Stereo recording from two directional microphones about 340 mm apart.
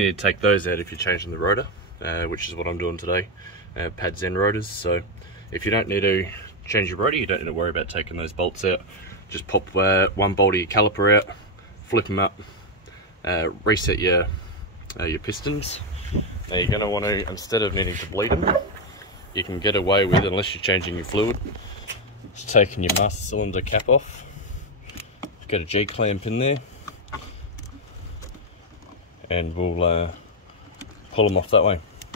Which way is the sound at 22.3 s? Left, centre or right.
Left.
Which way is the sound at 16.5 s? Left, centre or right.
Centre.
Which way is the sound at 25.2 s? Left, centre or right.
Centre.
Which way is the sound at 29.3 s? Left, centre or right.
Centre.